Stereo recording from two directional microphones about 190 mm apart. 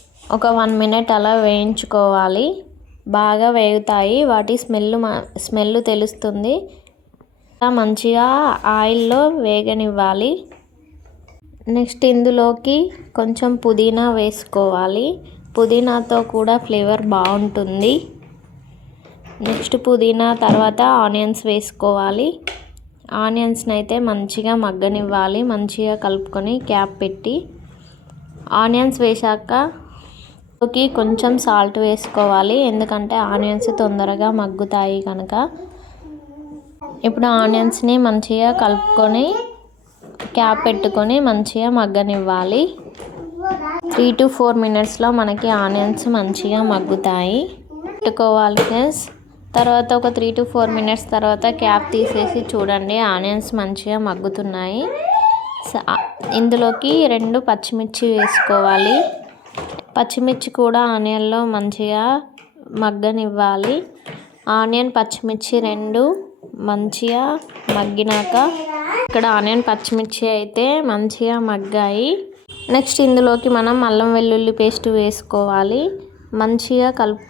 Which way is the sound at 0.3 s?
25° left (ahead or behind).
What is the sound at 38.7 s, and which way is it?
A woman's voice, 25° left (ahead or behind).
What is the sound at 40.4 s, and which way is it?
A woman's voice, 25° left (ahead or behind).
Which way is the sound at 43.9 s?
25° left (ahead or behind).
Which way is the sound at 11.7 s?
30° left (ahead or behind).